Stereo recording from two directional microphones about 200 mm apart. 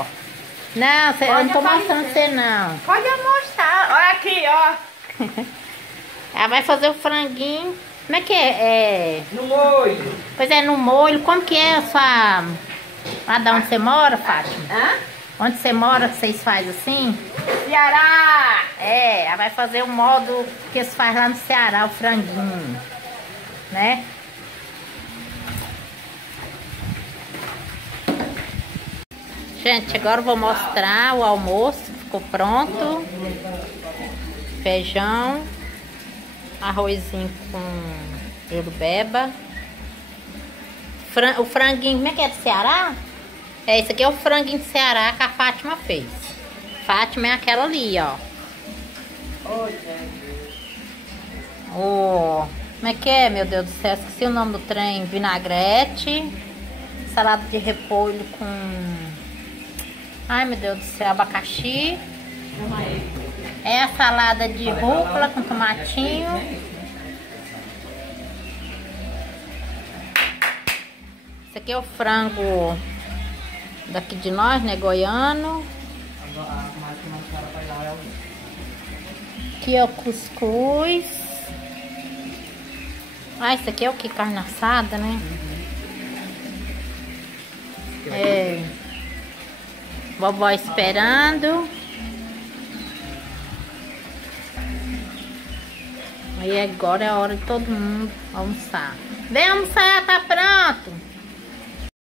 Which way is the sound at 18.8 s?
10° left (ahead or behind).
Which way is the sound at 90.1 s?
5° right (ahead or behind).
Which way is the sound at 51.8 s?
5° left (ahead or behind).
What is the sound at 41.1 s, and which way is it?
A woman's voice, centre (ahead or behind).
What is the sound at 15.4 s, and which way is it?
A woman's voice, 10° left (ahead or behind).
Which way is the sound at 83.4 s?
Centre (ahead or behind).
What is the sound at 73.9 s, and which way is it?
A woman's voice, centre (ahead or behind).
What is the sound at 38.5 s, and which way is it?
A woman's voice, centre (ahead or behind).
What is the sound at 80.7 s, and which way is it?
Speech, 10° right (ahead or behind).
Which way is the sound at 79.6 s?
20° right (ahead or behind).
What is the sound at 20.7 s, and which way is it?
Speech, 15° left (ahead or behind).